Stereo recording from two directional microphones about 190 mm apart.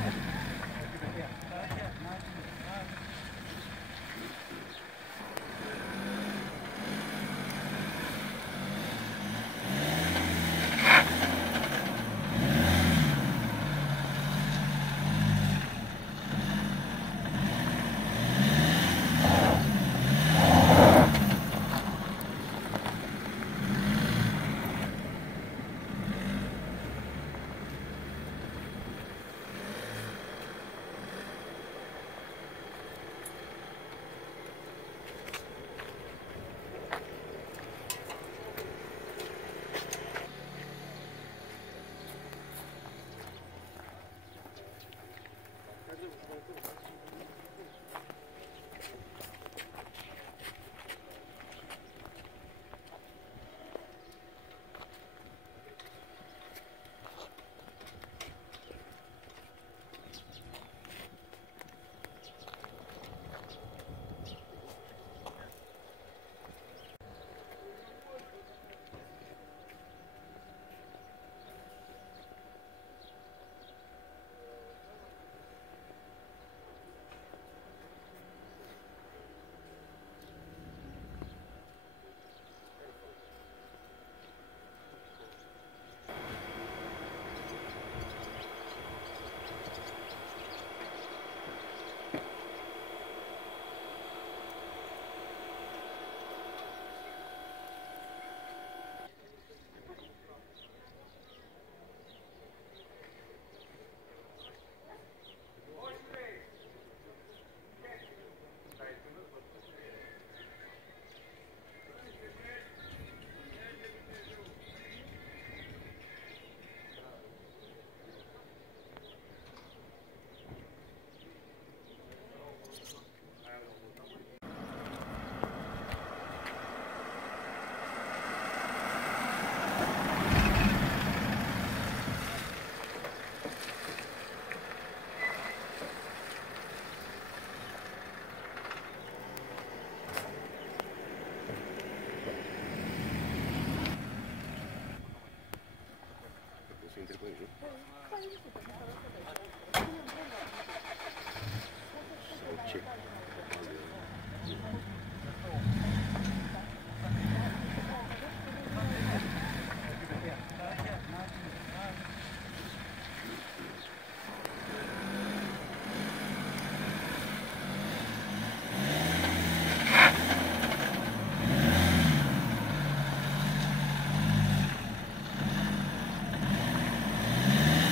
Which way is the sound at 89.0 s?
25° right (ahead or behind).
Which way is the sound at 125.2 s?
10° left (ahead or behind).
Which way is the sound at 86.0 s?
25° right (ahead or behind).